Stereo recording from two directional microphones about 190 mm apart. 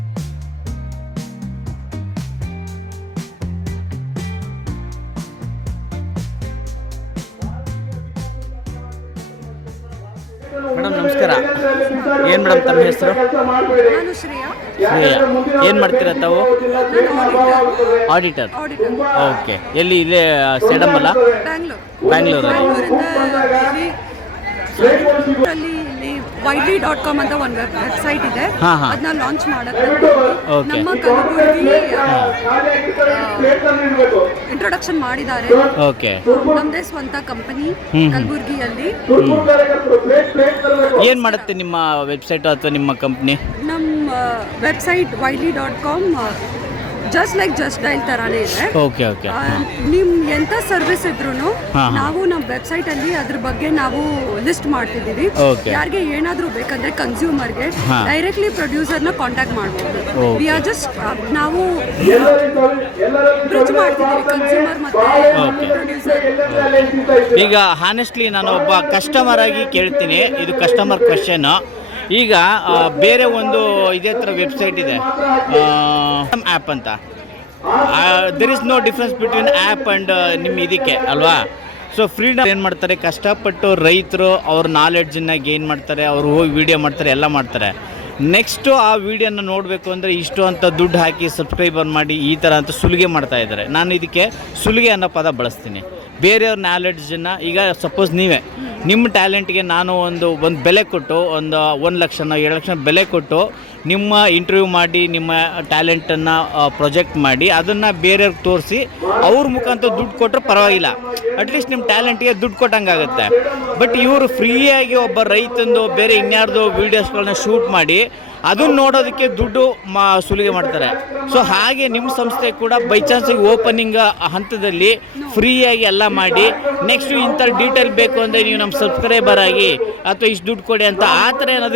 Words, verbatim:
Madam ನಮಸ್ಕಾರ. ಏನು madam ತಮ್ಮ ಹೆಸರು? ನಾನು ಶ್ರೇಯಾ. ಶ್ರೇಯಾ, ಏನು ಮಾಡ್ತೀರಾ ತಾವು? ಆಡಿಟರ್. ಓಕೆ, ಎಲ್ಲಿ? ಇಲ್ಲೇ ಸೇಡಮ್ ಅಲ್ಲ? ಬ್ಯಾಂಗ್ಳೂರಲ್ಲಿ. ವೈಡ್ಲಿ ಡಾಟ್ ಕಾಮ್ ಅಂತ ಒಂದು ವೆಬ್ಸೈಟ್ ಇದೆ, ಅದನ್ನ ಲಾಂಚ್ ಮಾಡುತ್ತೆ. ನಮ್ಮ ಕಲಬುರಗಿ ಇಂಟ್ರೊಡಕ್ಷನ್ ಮಾಡಿದ್ದಾರೆ. ಓಕೆ, ನಮ್ಮದೇ ಸ್ವಂತ ಕಂಪನಿ ಕಲಬುರಗಿಯಲ್ಲಿ. ಏನು ಮಾಡುತ್ತೆ ನಿಮ್ಮ ವೆಬ್ಸೈಟ್ ಅಥವಾ ನಿಮ್ಮ ಕಂಪ್ನಿ? ನಮ್ಮ website widely dot com just like just daily ತರಾನೇ ಇದೆ. Okay okay. ನಿಮ್ ಎಂತ ಸರ್ವಿಸ್ ಇದ್ರು ನಾವು ನಮ್ಮ ವೆಬ್ಸೈಟ್ ಅಲ್ಲಿ ಅದ್ರ ಬಗ್ಗೆ ನಾವು ಲಿಸ್ಟ್ ಮಾಡ್ತಿದ್ದೀವಿ. ಯಾರಿಗೆ ಏನಾದ್ರೂ ಬೇಕಂದ್ರೆ ಕನ್ಸ್ಯೂಮರ್ಗೆ ಡೈರೆಕ್ಟ್ಲಿ ಪ್ರೊಡ್ಯೂಸರ್ ನ ಕಾಂಟ್ಯಾಕ್ಟ್ ಮಾಡಬಹುದು. ವಿ ಆರ್ ಜಸ್ಟ್ ನಾವು ಬ್ರಿಡ್ಜ್ ಮಾಡ್ತಿದ್ದೀವಿ ಕನ್ಸ್ಯೂಮರ್ ಮತ್ತೆ ಪ್ರೊಡ್ಯೂಸರ್. ಈಗ ಹಾನೆಸ್ಟ್ಲಿ ನಾನು ಒಬ್ಬ ಕಸ್ಟಮರ್ ಆಗಿ ಕೇಳ್ತೀನಿ, ಇದು ಕಸ್ಟಮರ್ ಕ್ವೆಶ್ಚನ್. ಈಗ ಬೇರೆ ಒಂದು ಇದೇ ಥರ ವೆಬ್ಸೈಟ್ ಇದೆ ಆ್ಯಪ್ ಅಂತ. There is no difference between app and ನಿಮ್ಮ ಇದಕ್ಕೆ ಅಲ್ವಾ? ಸೊ ಫ್ರೀಡಮ್ ಏನು ಮಾಡ್ತಾರೆ, ಕಷ್ಟಪಟ್ಟು ರೈತರು ಅವ್ರ ನಾಲೆಡ್ಜನ್ನು ಗೇನ್ ಮಾಡ್ತಾರೆ, ಅವ್ರು ಹೋಗಿ ವೀಡಿಯೋ ಮಾಡ್ತಾರೆ, ಎಲ್ಲ ಮಾಡ್ತಾರೆ. ನೆಕ್ಸ್ಟು ಆ ವೀಡಿಯೋನ ನೋಡಬೇಕು ಅಂದರೆ ಇಷ್ಟು ಅಂತ ದುಡ್ಡು ಹಾಕಿ ಸಬ್ಸ್ಕ್ರೈಬರ್ ಮಾಡಿ ಈ ಥರ ಅಂತ ಸುಲಿಗೆ ಮಾಡ್ತಾ ಇದ್ದಾರೆ. ನಾನು ಇದಕ್ಕೆ ಸುಲಿಗೆ ಅನ್ನೋ ಪದ ಬಳಸ್ತೀನಿ. ಬೇರೆಯವ್ರ ನಾಲೆಡ್ಜನ್ನು, ಈಗ ಸಪೋಸ್ ನೀವೇ ನಿಮ್ಮ ಟ್ಯಾಲೆಂಟ್ಗೆ ನಾನು ಒಂದು ಒಂದು ಬೆಲೆ ಕೊಟ್ಟು ಒಂದು ಒಂದು ಲಕ್ಷನ ಎರಡು ಲಕ್ಷ ಬೆಲೆ ಕೊಟ್ಟು ನಿಮ್ಮ ಇಂಟರ್ವ್ಯೂ ಮಾಡಿ ನಿಮ್ಮ ಟ್ಯಾಲೆಂಟನ್ನು ಪ್ರೊಜೆಕ್ಟ್ ಮಾಡಿ ಅದನ್ನು ಬೇರೆಯವ್ರಿಗೆ ತೋರಿಸಿ ಅವ್ರ ಮುಖಾಂತರ ದುಡ್ಡು ಕೊಟ್ಟರೆ ಪರವಾಗಿಲ್ಲ, ಅಟ್ಲೀಸ್ಟ್ ನಿಮ್ಮ ಟ್ಯಾಲೆಂಟ್ಗೆ ದುಡ್ಡು ಕೊಟ್ಟಂಗಾಗುತ್ತೆ. ಬಟ್ ಇವರು ಫ್ರೀಯಾಗಿ ಒಬ್ಬ ರೈತಂದು ಬೇರೆ ಇನ್ಯಾರ್ದು ವೀಡಿಯೋಸ್ಗಳನ್ನ ಶೂಟ್ ಮಾಡಿ ಅದನ್ನು ನೋಡೋದಕ್ಕೆ ದುಡ್ಡು ಮಾ ಸುಲಿಗೆ ಮಾಡ್ತಾರೆ. ಸೊ ಹಾಗೆ ನಿಮ್ಮ ಸಂಸ್ಥೆ ಕೂಡ ಬೈ ಚಾನ್ಸಿಗೆ ಓಪನಿಂಗ್ ಹಂತದಲ್ಲಿ ಫ್ರೀಯಾಗಿ ಎಲ್ಲ ಮಾಡಿ ನೆಕ್ಸ್ಟು ಇಂಥ ಡೀಟೇಲ್ ಬೇಕು ಅಂದರೆ ನೀವು ನಮ್ಮ ಸಬ್ಸ್ಕ್ರೈಬರ್ ಆಗಿ ಅಥವಾ ಇಷ್ಟು ದುಡ್ಡು ಕೊಡಿ ಅಂತ ಆ ಥರ ಏನಾದರೂ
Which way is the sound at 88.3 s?
35° left (ahead or behind).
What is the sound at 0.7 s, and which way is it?
Music, centre (ahead or behind).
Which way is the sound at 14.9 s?
30° left (ahead or behind).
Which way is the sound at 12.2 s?
20° left (ahead or behind).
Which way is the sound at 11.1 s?
20° left (ahead or behind).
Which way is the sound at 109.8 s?
40° left (ahead or behind).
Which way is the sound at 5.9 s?
Centre (ahead or behind).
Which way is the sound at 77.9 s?
35° left (ahead or behind).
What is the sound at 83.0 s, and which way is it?
Speech, 40° left (ahead or behind).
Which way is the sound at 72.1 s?
30° left (ahead or behind).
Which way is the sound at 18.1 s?
25° left (ahead or behind).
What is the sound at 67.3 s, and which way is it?
Speech, 30° left (ahead or behind).